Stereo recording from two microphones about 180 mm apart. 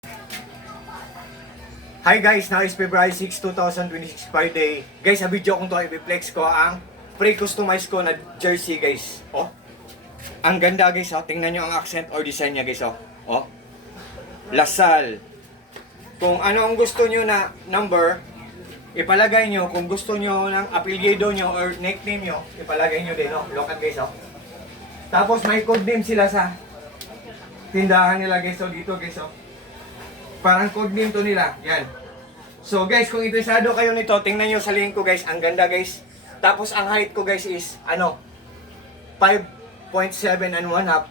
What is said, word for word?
Hi guys, now is February sixth, two thousand twenty-six Friday. Guys, sa video kong to ay i-flex ko ang pre-customize ko na jersey guys. Oh. Ang ganda guys, oh. Tingnan nyo ang accent or design niya guys, oh. Oh. Lasal. Kung ano ang gusto nyo na number, ipalagay nyo. Kung gusto nyo ng apelyido nyo or nickname nyo, ipalagay nyo din, oh. Look at guys, oh. Tapos may code name sila sa tindahan nila guys, oh. Dito guys, oh. Parang code name to nila. Yan. So guys, kung interesado kayo nito, tingnan nyo sa link ko guys. Ang ganda guys. Tapos ang height ko guys is, ano, five point seven and one half.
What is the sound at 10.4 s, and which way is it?
Speech, 35° left (ahead or behind).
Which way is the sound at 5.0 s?
20° left (ahead or behind).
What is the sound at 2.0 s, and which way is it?
A man's voice, 15° left (ahead or behind).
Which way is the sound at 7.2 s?
25° left (ahead or behind).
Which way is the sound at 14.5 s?
35° left (ahead or behind).